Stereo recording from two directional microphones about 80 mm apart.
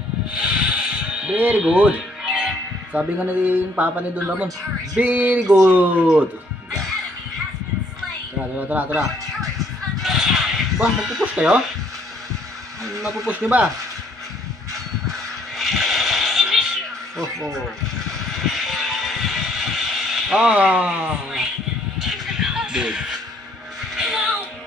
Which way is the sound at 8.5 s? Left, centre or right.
Right.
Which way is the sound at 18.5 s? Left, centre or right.
Centre.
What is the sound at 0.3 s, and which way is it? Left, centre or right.
Snake, centre.